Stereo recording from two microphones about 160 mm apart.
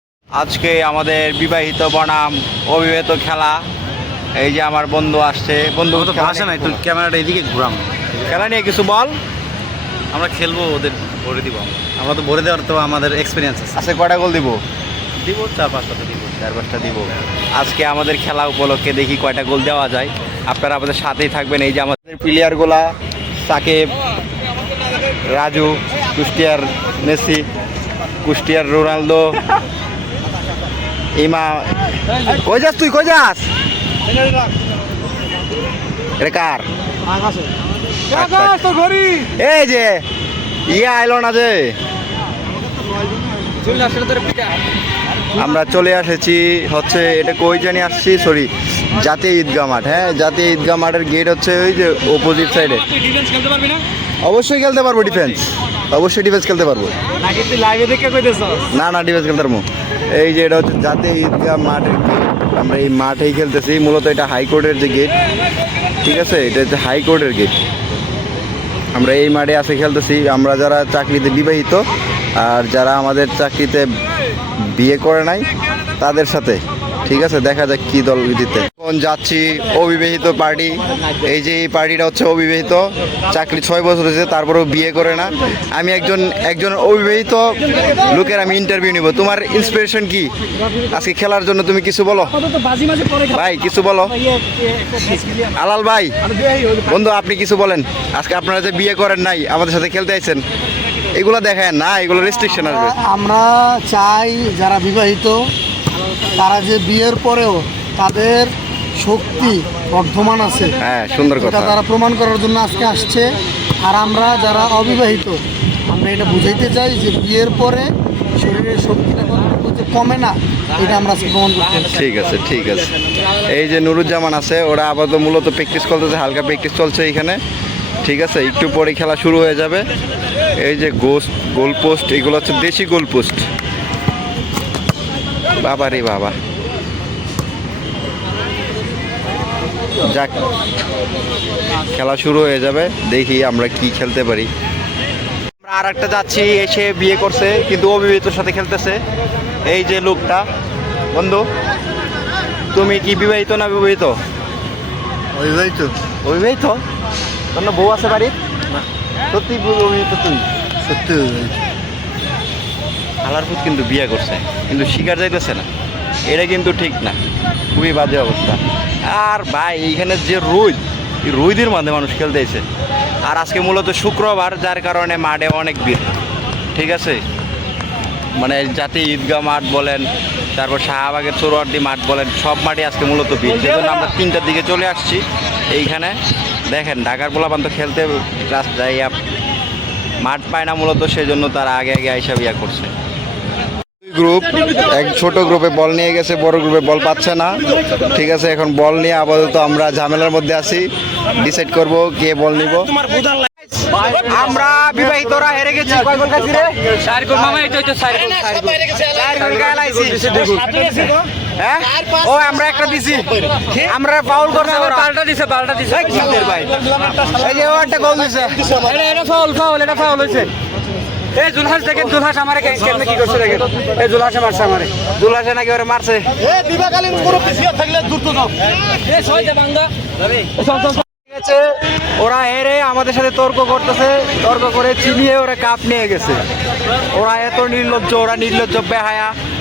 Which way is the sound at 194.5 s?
5° right (ahead or behind).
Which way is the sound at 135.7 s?
10° right (ahead or behind).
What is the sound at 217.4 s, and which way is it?
A man's voice, 25° right (ahead or behind).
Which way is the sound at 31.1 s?
5° right (ahead or behind).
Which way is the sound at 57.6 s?
10° left (ahead or behind).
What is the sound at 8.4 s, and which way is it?
Speech, 5° left (ahead or behind).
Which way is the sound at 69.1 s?
10° right (ahead or behind).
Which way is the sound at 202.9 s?
90° right.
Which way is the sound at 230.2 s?
25° left (ahead or behind).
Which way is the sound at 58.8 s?
15° right (ahead or behind).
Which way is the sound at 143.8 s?
15° right (ahead or behind).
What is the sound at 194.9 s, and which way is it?
Speech, 25° right (ahead or behind).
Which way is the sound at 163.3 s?
Centre (ahead or behind).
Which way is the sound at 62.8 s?
20° right (ahead or behind).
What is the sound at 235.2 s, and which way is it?
Speech, 10° left (ahead or behind).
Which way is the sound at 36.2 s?
5° right (ahead or behind).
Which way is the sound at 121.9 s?
5° right (ahead or behind).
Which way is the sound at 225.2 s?
5° left (ahead or behind).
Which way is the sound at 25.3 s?
10° right (ahead or behind).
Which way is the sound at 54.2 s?
30° right (ahead or behind).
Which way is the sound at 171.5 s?
5° left (ahead or behind).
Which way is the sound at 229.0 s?
50° left (ahead or behind).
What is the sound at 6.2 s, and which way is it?
Speech, 20° right (ahead or behind).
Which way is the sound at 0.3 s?
Centre (ahead or behind).